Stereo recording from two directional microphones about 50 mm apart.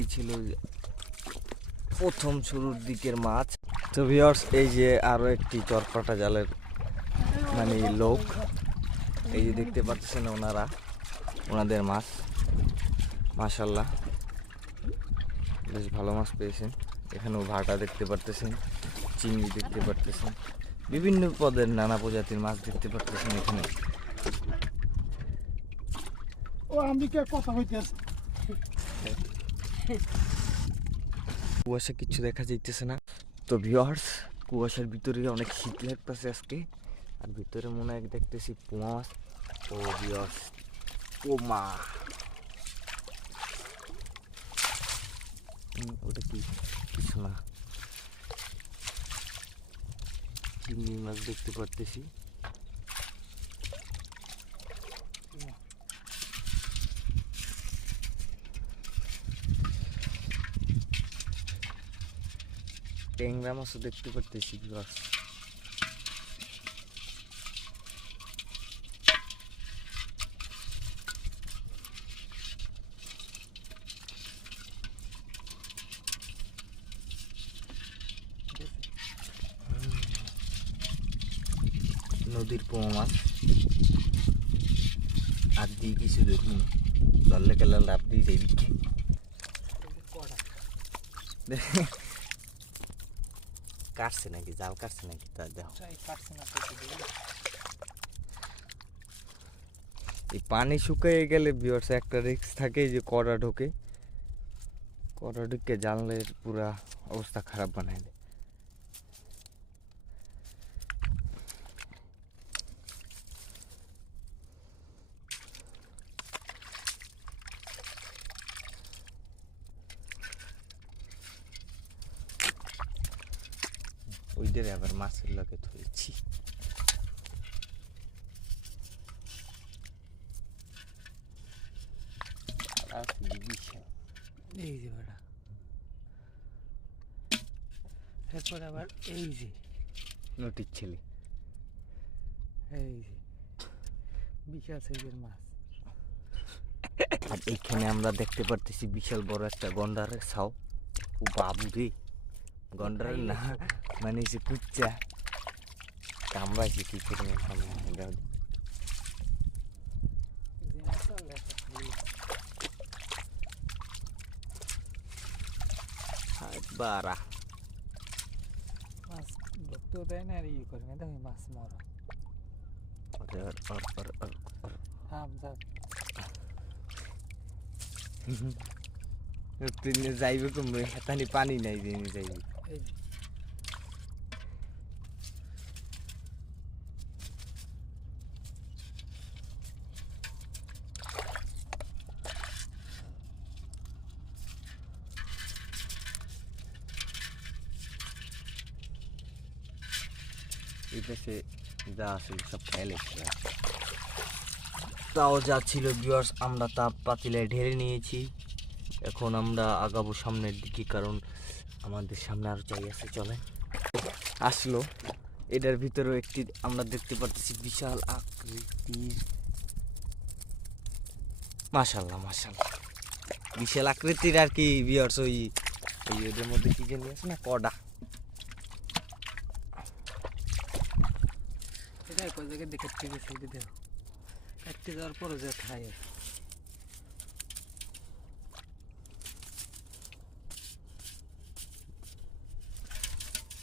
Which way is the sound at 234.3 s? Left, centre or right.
Left.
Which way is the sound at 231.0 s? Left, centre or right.
Left.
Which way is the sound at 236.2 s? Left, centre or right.
Centre.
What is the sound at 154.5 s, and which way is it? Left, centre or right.
Speech, left.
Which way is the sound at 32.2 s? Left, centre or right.
Right.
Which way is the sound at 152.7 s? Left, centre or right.
Right.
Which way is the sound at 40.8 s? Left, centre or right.
Centre.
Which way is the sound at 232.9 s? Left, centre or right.
Centre.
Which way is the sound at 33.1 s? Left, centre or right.
Right.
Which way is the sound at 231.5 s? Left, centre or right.
Centre.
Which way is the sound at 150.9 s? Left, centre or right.
Centre.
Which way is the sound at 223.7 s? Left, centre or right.
Right.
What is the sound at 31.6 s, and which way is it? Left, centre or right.
Speech, right.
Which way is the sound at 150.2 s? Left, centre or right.
Right.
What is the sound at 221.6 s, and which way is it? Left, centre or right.
Speech, right.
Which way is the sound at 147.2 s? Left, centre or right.
Centre.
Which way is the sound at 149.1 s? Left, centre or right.
Centre.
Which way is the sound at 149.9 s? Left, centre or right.
Right.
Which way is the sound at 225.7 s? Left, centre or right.
Left.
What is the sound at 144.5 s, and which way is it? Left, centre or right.
Speech, left.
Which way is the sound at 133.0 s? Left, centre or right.
Centre.